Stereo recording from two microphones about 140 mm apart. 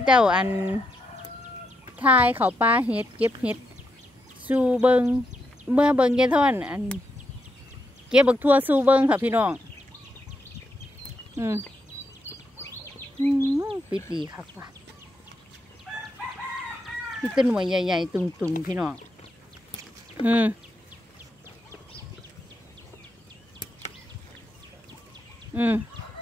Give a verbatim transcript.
เจ้าอันทายเขาป้าเฮ็ดเก็บเฮ็ดสู่เบิงเมื่อเบิงยายท่อนอันเก็บบักทั่วสู่เบิงค่ะพี่น้องอืมปิดดีครับว่ะนี่ต้นหน่วยใหญ่ๆตุ่มๆพี่น้องอืมอืม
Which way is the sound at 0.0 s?
5° right (ahead or behind).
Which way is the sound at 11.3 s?
20° right (ahead or behind).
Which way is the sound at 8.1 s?
10° right (ahead or behind).